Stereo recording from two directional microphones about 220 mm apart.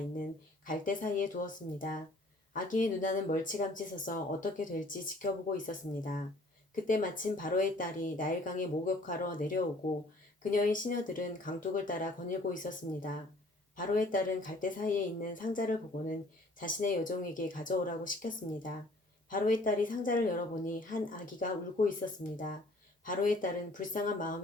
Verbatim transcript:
있는 갈대 사이에 두었습니다. 아기의 누나는 멀찌감치 서서 어떻게 될지 지켜보고 있었습니다. 그때 마침 바로의 딸이 나일강에 목욕하러 내려오고 그녀의 시녀들은 강둑을 따라 거닐고 있었습니다. 바로의 딸은 갈대 사이에 있는 상자를 보고는 자신의 여종에게 가져오라고 시켰습니다. 바로의 딸이 상자를 열어보니 한 아기가 울고 있었습니다. 바로의 딸은 불쌍한 마음이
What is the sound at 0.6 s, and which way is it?
Speech, 40° left (ahead or behind).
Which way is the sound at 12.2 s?
35° left (ahead or behind).